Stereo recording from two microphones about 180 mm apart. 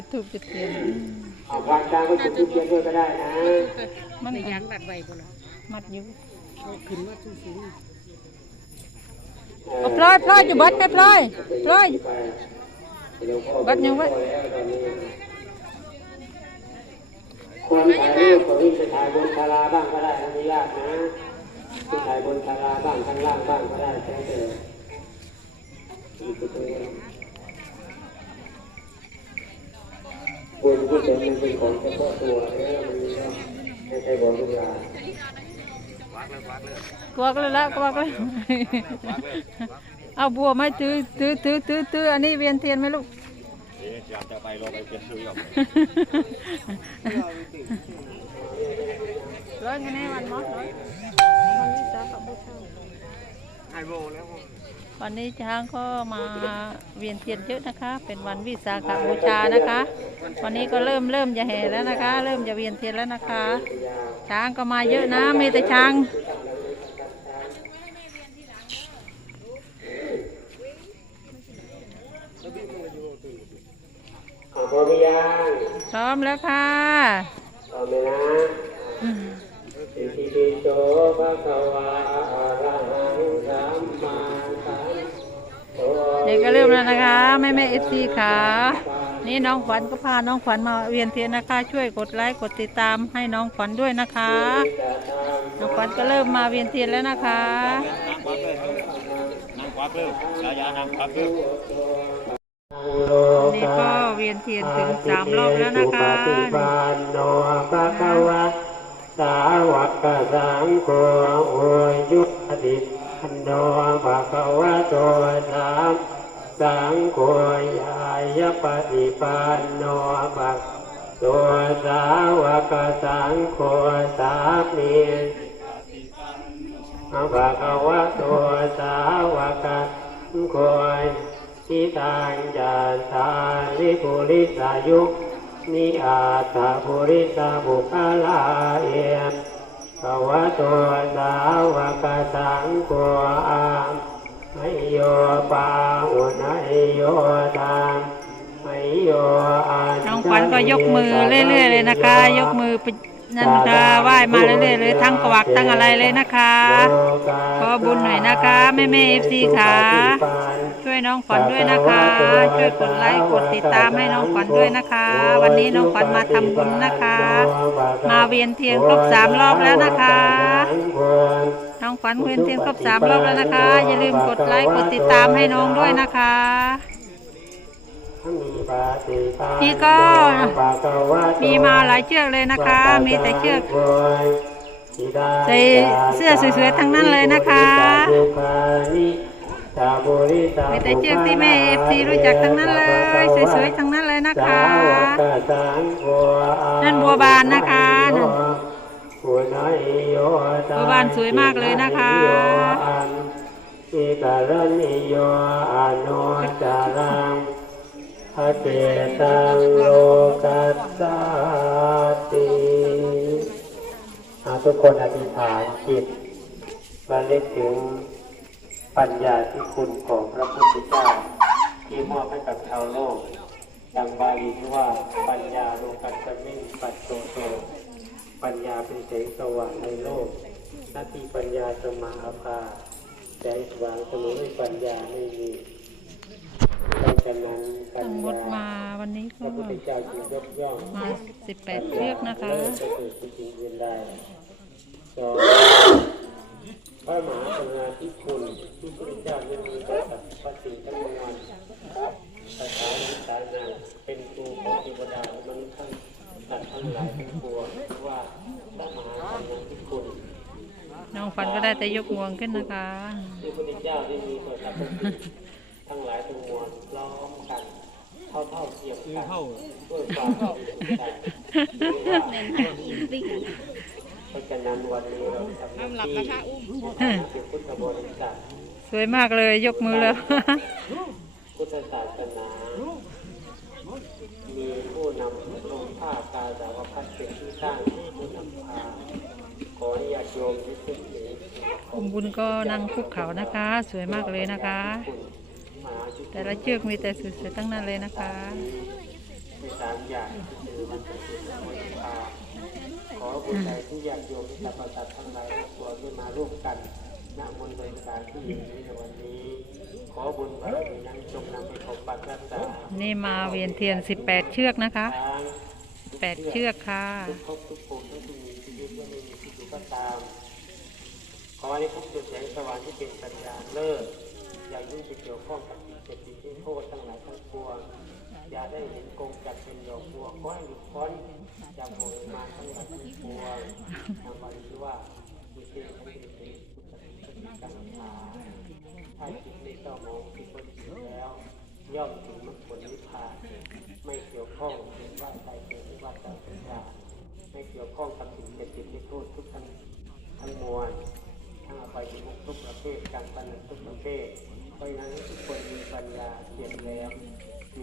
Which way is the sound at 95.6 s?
15° right (ahead or behind).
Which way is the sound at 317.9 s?
35° right (ahead or behind).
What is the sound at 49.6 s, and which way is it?
Speech, centre (ahead or behind).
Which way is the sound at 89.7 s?
15° left (ahead or behind).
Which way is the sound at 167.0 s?
10° left (ahead or behind).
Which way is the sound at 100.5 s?
40° left (ahead or behind).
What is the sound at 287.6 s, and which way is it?
Speech, 20° right (ahead or behind).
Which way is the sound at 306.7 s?
25° right (ahead or behind).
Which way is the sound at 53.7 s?
Centre (ahead or behind).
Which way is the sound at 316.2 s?
5° left (ahead or behind).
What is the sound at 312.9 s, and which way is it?
Speech, 10° left (ahead or behind).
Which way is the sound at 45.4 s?
10° left (ahead or behind).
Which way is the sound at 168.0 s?
5° left (ahead or behind).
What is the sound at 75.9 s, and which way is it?
Speech, centre (ahead or behind).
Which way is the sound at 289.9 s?
30° right (ahead or behind).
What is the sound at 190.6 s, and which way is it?
Speech, 5° left (ahead or behind).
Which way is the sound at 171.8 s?
10° left (ahead or behind).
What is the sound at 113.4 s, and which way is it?
Mantra, 5° left (ahead or behind).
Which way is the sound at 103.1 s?
10° left (ahead or behind).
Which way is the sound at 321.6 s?
10° right (ahead or behind).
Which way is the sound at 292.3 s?
Centre (ahead or behind).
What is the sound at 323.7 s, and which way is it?
Speech, centre (ahead or behind).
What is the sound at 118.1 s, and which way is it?
Music, 5° left (ahead or behind).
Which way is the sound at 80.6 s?
45° right (ahead or behind).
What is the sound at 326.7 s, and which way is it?
Speech, 20° right (ahead or behind).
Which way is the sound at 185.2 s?
5° left (ahead or behind).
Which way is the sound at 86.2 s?
5° left (ahead or behind).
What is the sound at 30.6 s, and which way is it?
Speech, 65° left (ahead or behind).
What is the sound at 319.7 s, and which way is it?
Water, 25° right (ahead or behind).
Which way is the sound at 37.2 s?
10° left (ahead or behind).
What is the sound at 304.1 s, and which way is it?
Speech, 25° right (ahead or behind).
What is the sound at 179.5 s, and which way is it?
Speech, 5° left (ahead or behind).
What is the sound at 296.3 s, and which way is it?
Speech, 10° left (ahead or behind).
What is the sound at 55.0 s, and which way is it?
Speech, centre (ahead or behind).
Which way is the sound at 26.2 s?
40° left (ahead or behind).